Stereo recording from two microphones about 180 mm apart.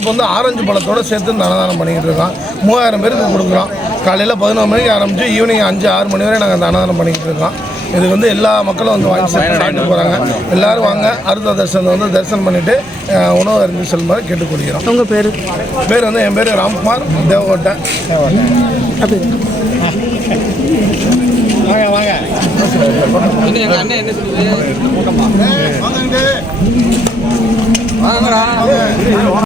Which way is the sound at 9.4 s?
10° left (ahead or behind).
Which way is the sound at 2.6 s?
Centre (ahead or behind).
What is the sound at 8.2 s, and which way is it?
Speech, centre (ahead or behind).